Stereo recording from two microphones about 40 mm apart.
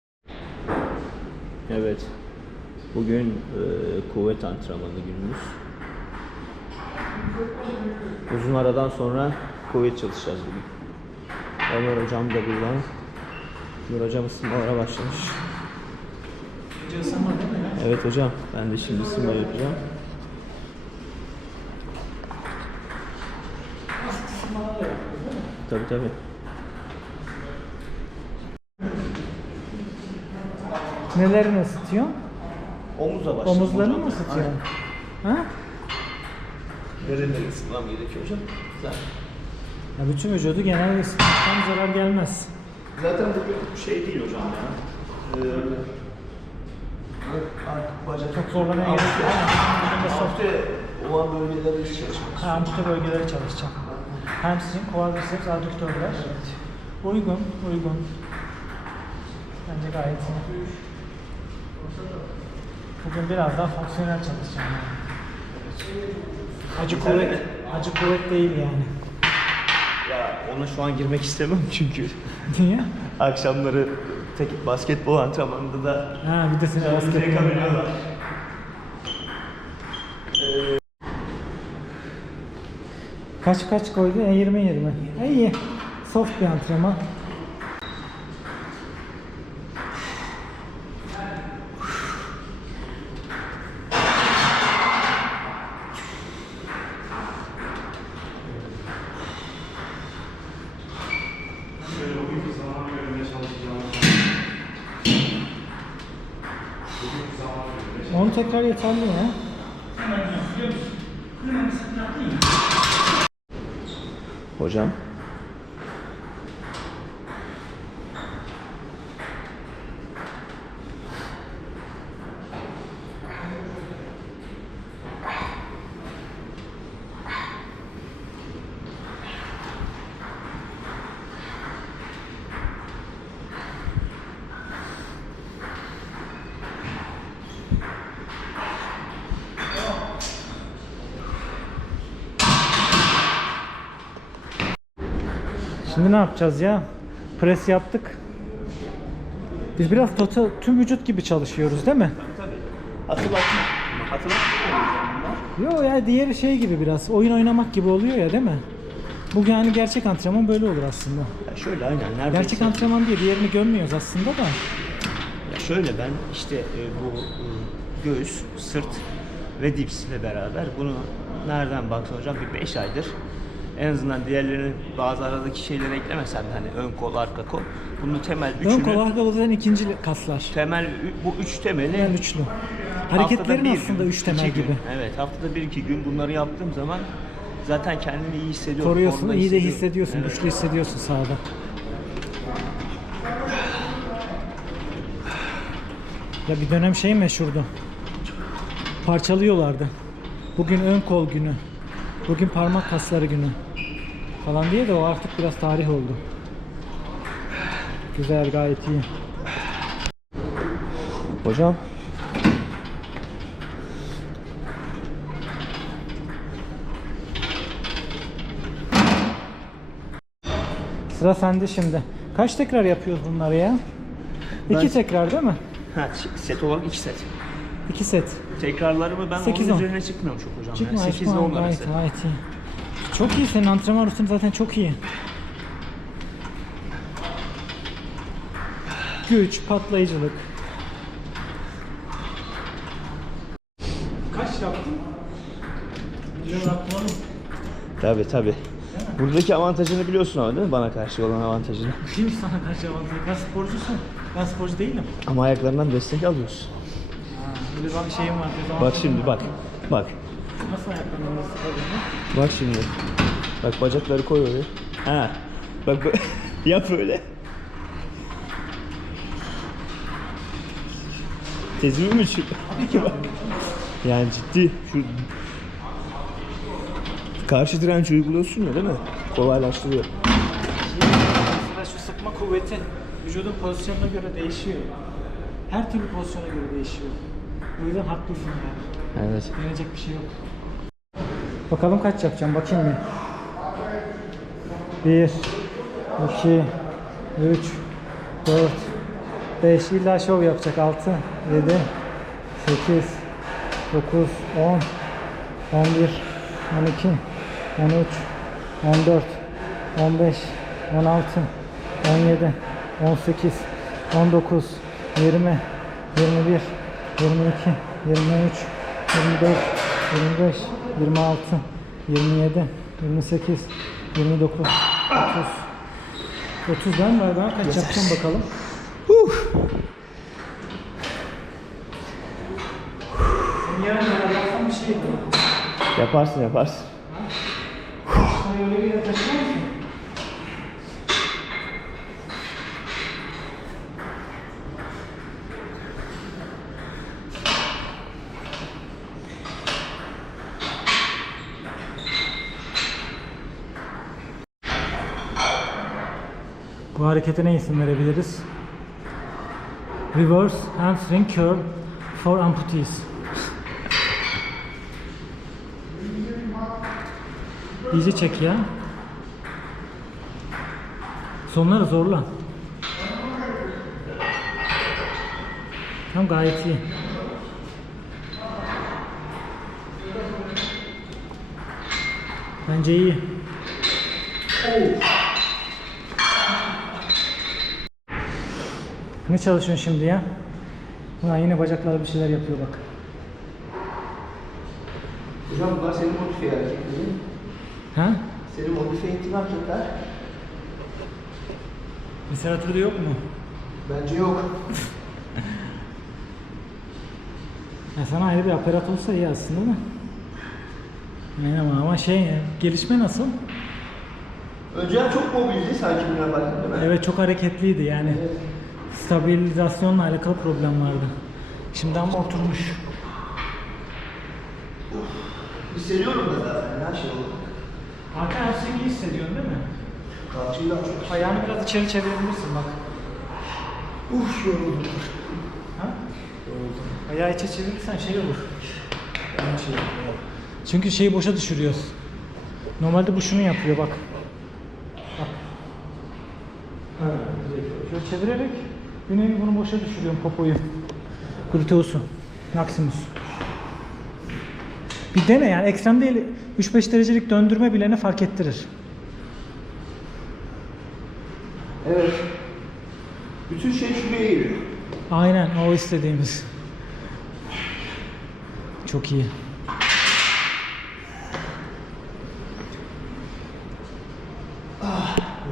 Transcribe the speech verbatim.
Evet. Bugün e, kuvvet antrenmanı günümüz. Uzun aradan sonra kuvvet çalışacağız bugün. Ömer hocam da burada. Ömer hocam ısınmalara başlamış. Isınma değil mi? Evet hocam. Ben de şimdi ısınma yapacağım. Tabii tabii. Nelerini ısıtıyor? Omuzla başlıyor. Omuzlarını mı ısıtıyor? Ha? Nereleri ısıtmam gerekiyor hocam? Güzel. Ya bütün vücudu genel ısıtmaktan zarar gelmez. Zaten bu şey değil hocam ya. Ee, artık bacak çok zorlamaya gerek yok. Amputa olan bölgeleri hiç çalışmak. Ha, amputa bölgeleri çalışacağım. Hamstring, quadriceps, adduktörler. Evet. Uygun, uygun. Bence gayet iyi. Bugün biraz daha fonksiyonel çalışacağım yani. Acı kuvvet, acı kuvvet değil yani. Ya ona şu an girmek istemem çünkü. Niye? Akşamları tek basketbol antrenmanında da ha, bir de seni basketbol yapabiliyorlar. Ee, kaç kaç koydu? E yirmi yirmi. E iyi. Soft bir antrenman. on tekrar yeterli ya. Hocam. Şimdi ne yapacağız ya? Pres yaptık. Biz biraz total, tüm vücut gibi çalışıyoruz değil mi? Tabii tabii. Hatırlatma. Hatırlatma. Yok ya, diğeri şey gibi biraz. Oyun oynamak gibi oluyor ya değil mi? Bu yani gerçek antrenman böyle olur aslında. Ya şöyle aynen. Neredeyse... Gerçek antrenman diye diğerini gömmüyoruz aslında da. Ya şöyle ben işte e, bu e, göğüs, sırt ve dips ile beraber bunu nereden baksan hocam bir beş aydır en azından diğerlerini bazı aradaki şeyleri eklemesen de hani ön kol, arka kol. Bunun temel üçünü... Ön kol, arka kol zaten ikinci kaslar. Temel, bu üç temeli... Temel üçlü. Hareketlerin aslında gün, üç temel gibi. Gün, evet, haftada bir iki gün bunları yaptığım zaman zaten kendini iyi hissediyorum. Koruyorsun, iyi de hissediyorsun, evet. Güçlü hissediyorsun sahada. Ya bir dönem şey meşhurdu. Parçalıyorlardı. Bugün ön kol günü. Bugün parmak kasları günü falan diye de o artık biraz tarih oldu. Güzel, gayet iyi. Hocam. Sıra sende şimdi. Kaç tekrar yapıyoruz bunları ya? Ben... İki tekrar değil mi? Ha, set olarak iki set. İki set. Tekrarlarımı ben onun üzerine çıkmıyorum çok hocam. Çıkma, yani sekiz ile on gayet, gayet iyi. Çok iyi, senin antrenman rutini zaten çok iyi. Güç, patlayıcılık. Kaç yaptın? Tabi tabi. Buradaki avantajını biliyorsun ama değil mi? Bana karşı olan avantajını. Kimmiş sana karşı avantajı? Ben sporcusun. Ben sporcu değilim. Ama ayaklarından destek alıyorsun. Ha, böyle bir şeyim var. Bak şimdi bak. Bak. Nasıl ayaklarından destek alıyorsun? Bak şimdi. Bak bacakları koy oraya. Ha. Bak böyle. Yap öyle. Tezimi mi çık? Yani ciddi. Şu karşı direnç uyguluyorsun ya değil mi? Kolaylaştırıyor. Aslında şu sıkma kuvveti vücudun pozisyonuna göre değişiyor. Her türlü pozisyona göre değişiyor. O yüzden haklısın yani. Evet. Denecek bir şey yok. Bakalım kaç yapacağım, bakayım bir. Bir, iki, üç, dört, beş, illa şov yapacak. Altı, yedi, sekiz, dokuz, on, on bir, on iki, on üç, on dört, on beş, on altı, on yedi, on sekiz, on dokuz, yirmi, yirmi bir, yirmi iki, yirmi üç, yirmi dört, yirmi beş, yirmi altı, yirmi yedi, yirmi sekiz, yirmi dokuz, otuz. otuzdan var daha kaç Yeter. yapacağım bakalım. Uh. Sen yarın kadar yapsan bir şey yapalım. Yaparsın yaparsın. Sen öyle bir yere taşır mısın? Bu harekete ne isim verebiliriz? Reverse hamstring curl for amputees. İyice çek ya. Sonları zorla. Tam gayet iyi. Bence iyi. Ne çalışıyorsun şimdi ya? Ulan yine bacaklar bir şeyler yapıyor bak. Hocam bunlar seni modifiye hareketleri. Ha? Seni modifiye ettiğin hareketler. Literatürde yok mu? Bence yok. Ya sana ayrı bir aparat olsa iyi aslında da. Yani ama, ama şey, gelişme nasıl? Önceden çok mobildi sanki buna yaparken değil mi? Evet, çok hareketliydi yani. Evet. Stabilizasyonla alakalı problem vardı. Şimdi ama oturmuş. Hissediyorum da zaten her şey oldu. Arka hamstringi hissediyorsun değil mi? Kalçayla çok. Ayağını biraz içeri çevirebilirsin bak. Uf, yoruldum. Ha? Yoruldum. Ayağı içe çevirirsen şey olur. Yani şey olur. Çünkü şeyi boşa düşürüyoruz. Normalde bu şunu yapıyor bak. Bak. Evet. Şöyle çevirerek yine bunu boşa düşürüyorum, popoyu. Gluteusu, maximus. Bir dene yani, ekstrem değil, üç beş derecelik döndürme bile ne fark ettirir. Evet. Bütün şey şuraya geliyor. Aynen, o istediğimiz. Çok iyi.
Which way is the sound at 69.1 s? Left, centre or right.
Centre.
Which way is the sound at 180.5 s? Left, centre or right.
Right.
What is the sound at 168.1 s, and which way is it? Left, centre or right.
A man's voice, centre.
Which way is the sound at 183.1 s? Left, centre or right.
Right.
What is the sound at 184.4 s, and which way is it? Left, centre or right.
A man's voice, right.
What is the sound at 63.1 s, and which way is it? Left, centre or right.
A man's voice, centre.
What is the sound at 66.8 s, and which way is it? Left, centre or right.
A man's voice, centre.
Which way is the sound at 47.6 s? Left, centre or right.
Centre.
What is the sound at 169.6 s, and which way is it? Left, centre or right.
A man's voice, centre.